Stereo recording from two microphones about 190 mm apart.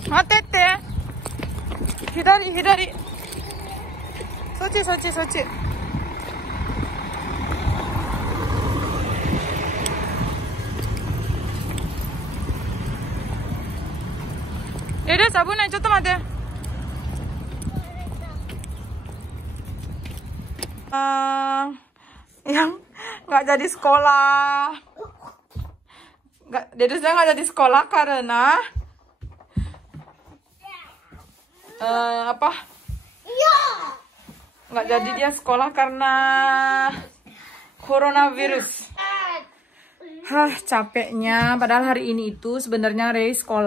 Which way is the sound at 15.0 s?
5° left (ahead or behind).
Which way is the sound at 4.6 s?
20° left (ahead or behind).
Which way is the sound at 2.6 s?
Centre (ahead or behind).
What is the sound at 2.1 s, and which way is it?
Speech, 15° left (ahead or behind).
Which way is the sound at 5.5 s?
55° left (ahead or behind).